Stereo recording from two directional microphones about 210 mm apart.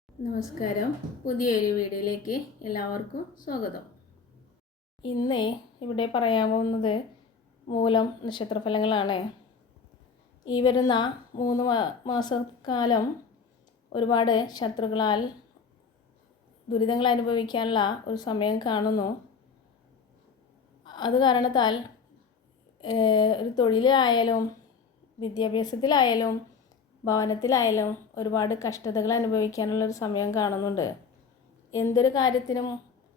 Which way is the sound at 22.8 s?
20° left (ahead or behind).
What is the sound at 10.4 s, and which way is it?
Speech, 20° left (ahead or behind).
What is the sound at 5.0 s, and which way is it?
Speech, 20° left (ahead or behind).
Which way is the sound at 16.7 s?
20° left (ahead or behind).